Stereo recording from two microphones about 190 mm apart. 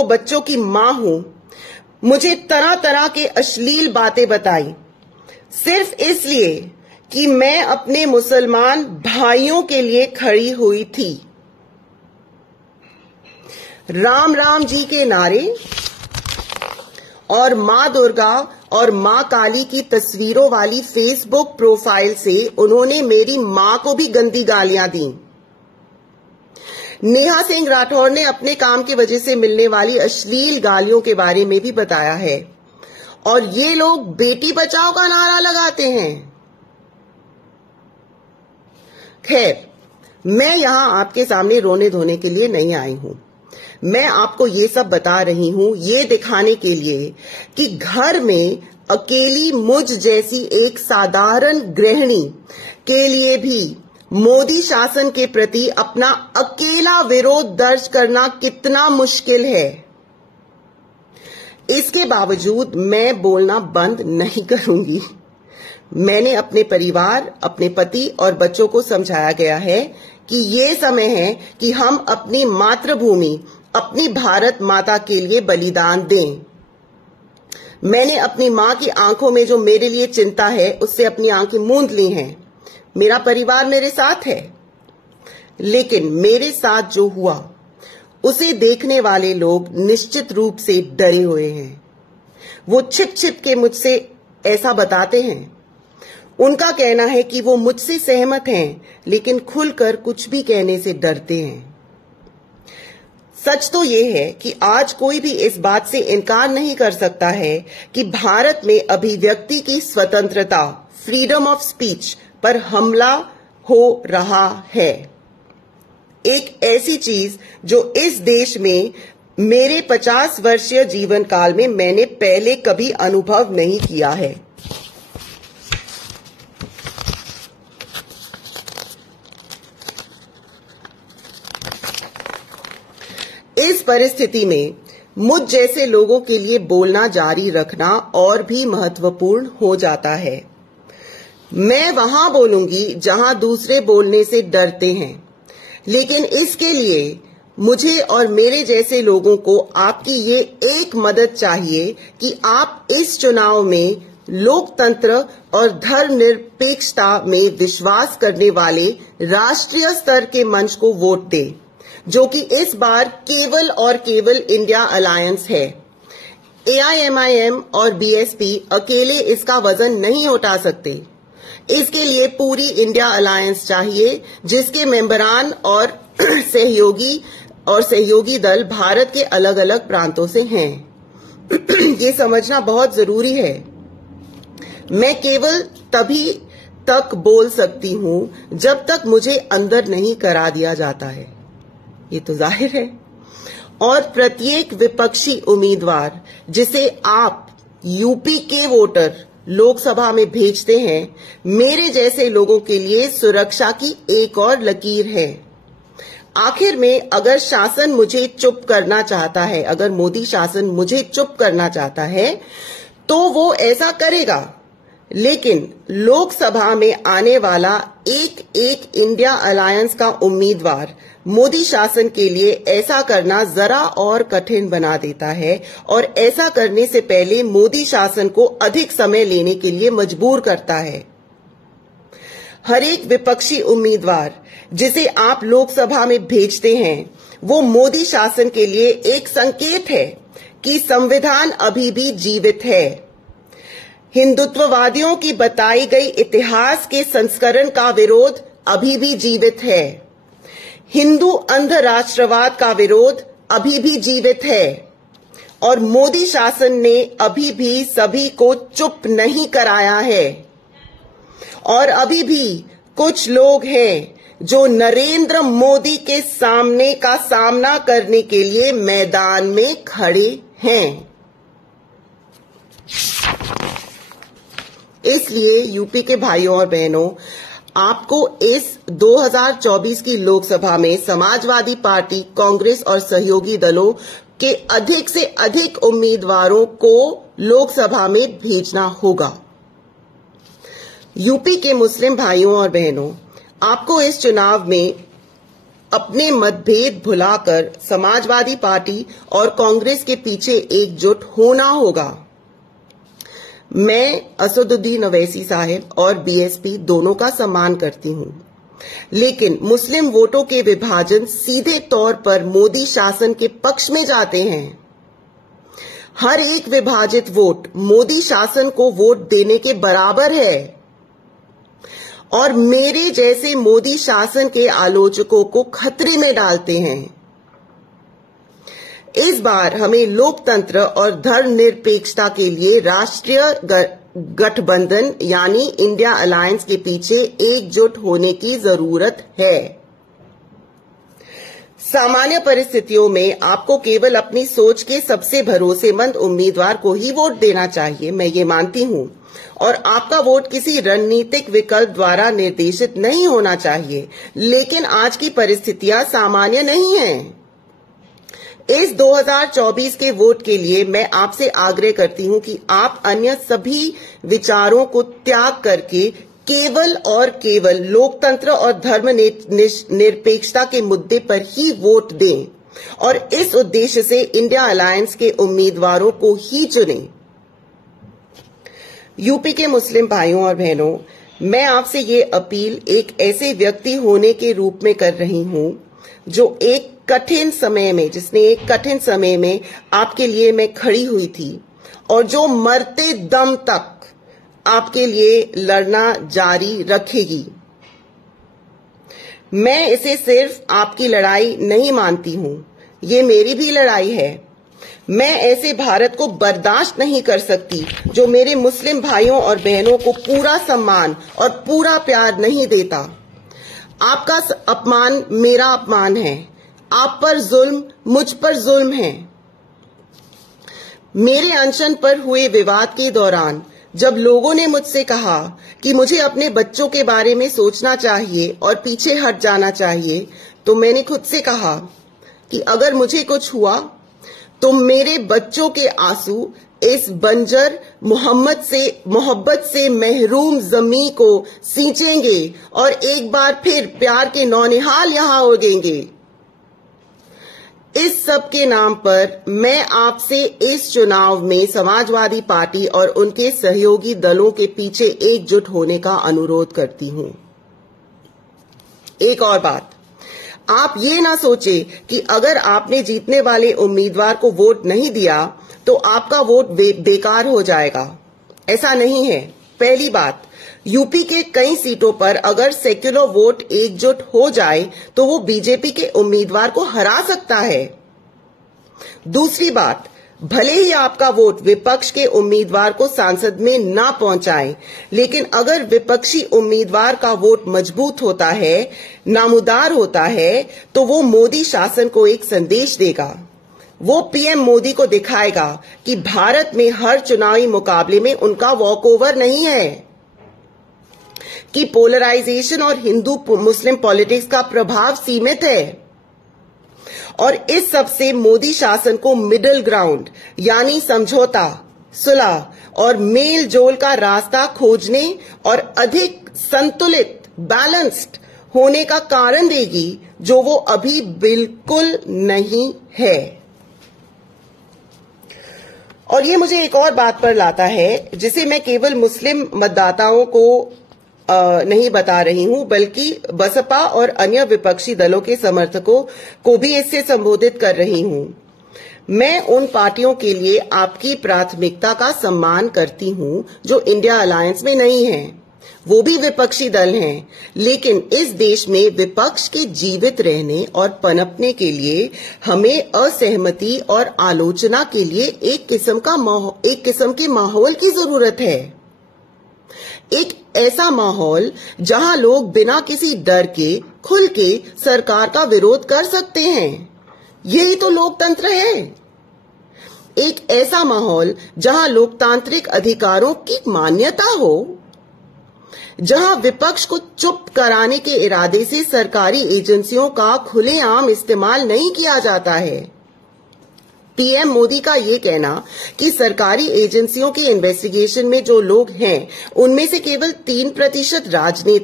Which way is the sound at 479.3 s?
15° right (ahead or behind).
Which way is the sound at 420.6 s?
15° right (ahead or behind).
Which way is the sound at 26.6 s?
15° right (ahead or behind).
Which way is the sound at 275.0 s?
15° right (ahead or behind).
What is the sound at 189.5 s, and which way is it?
A man's voice, 15° right (ahead or behind).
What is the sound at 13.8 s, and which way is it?
Speech, 15° right (ahead or behind).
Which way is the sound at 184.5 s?
15° right (ahead or behind).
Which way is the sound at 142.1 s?
20° right (ahead or behind).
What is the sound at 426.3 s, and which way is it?
Speech, 20° right (ahead or behind).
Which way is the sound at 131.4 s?
20° left (ahead or behind).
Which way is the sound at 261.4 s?
15° right (ahead or behind).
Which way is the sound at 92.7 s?
15° right (ahead or behind).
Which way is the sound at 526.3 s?
15° right (ahead or behind).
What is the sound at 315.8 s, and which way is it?
Speech, 15° right (ahead or behind).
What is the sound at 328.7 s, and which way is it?
Speech, 15° right (ahead or behind).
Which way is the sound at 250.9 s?
15° right (ahead or behind).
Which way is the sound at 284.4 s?
20° right (ahead or behind).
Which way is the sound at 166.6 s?
15° right (ahead or behind).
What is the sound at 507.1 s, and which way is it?
Speech, 15° right (ahead or behind).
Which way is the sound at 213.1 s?
15° right (ahead or behind).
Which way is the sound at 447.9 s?
15° right (ahead or behind).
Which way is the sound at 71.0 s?
15° right (ahead or behind).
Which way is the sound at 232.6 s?
15° right (ahead or behind).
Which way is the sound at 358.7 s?
15° right (ahead or behind).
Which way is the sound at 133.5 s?
15° right (ahead or behind).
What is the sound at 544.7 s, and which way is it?
Speech, 20° right (ahead or behind).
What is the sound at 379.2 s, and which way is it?
A woman's voice, 15° right (ahead or behind).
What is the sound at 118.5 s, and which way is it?
Speech, 15° right (ahead or behind).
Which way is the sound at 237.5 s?
15° right (ahead or behind).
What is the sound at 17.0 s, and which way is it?
Speech, 20° right (ahead or behind).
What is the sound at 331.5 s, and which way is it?
Speech, 15° right (ahead or behind).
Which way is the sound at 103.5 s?
15° right (ahead or behind).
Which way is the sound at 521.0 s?
15° right (ahead or behind).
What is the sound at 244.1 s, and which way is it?
Speech, 15° right (ahead or behind).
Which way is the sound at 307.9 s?
15° right (ahead or behind).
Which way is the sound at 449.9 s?
15° right (ahead or behind).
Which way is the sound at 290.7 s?
20° right (ahead or behind).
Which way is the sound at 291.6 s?
20° right (ahead or behind).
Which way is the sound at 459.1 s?
15° right (ahead or behind).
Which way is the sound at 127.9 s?
20° left (ahead or behind).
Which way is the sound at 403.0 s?
15° right (ahead or behind).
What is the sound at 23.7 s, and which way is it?
Speech, 15° right (ahead or behind).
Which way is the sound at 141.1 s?
15° right (ahead or behind).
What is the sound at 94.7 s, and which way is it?
A woman's voice, 15° right (ahead or behind).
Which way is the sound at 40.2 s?
15° right (ahead or behind).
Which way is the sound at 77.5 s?
15° right (ahead or behind).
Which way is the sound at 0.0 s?
15° right (ahead or behind).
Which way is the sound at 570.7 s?
15° right (ahead or behind).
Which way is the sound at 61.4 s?
15° right (ahead or behind).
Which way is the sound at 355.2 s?
15° right (ahead or behind).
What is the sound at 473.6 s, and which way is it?
Speech, 15° right (ahead or behind).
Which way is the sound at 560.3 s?
15° right (ahead or behind).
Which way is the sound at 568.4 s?
20° right (ahead or behind).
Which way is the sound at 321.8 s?
15° right (ahead or behind).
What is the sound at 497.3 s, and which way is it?
Speech, 15° right (ahead or behind).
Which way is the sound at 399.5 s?
10° right (ahead or behind).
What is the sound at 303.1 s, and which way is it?
Speech, 15° right (ahead or behind).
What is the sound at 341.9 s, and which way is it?
Speech, 15° right (ahead or behind).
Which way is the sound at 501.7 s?
15° right (ahead or behind).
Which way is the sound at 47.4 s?
15° right (ahead or behind).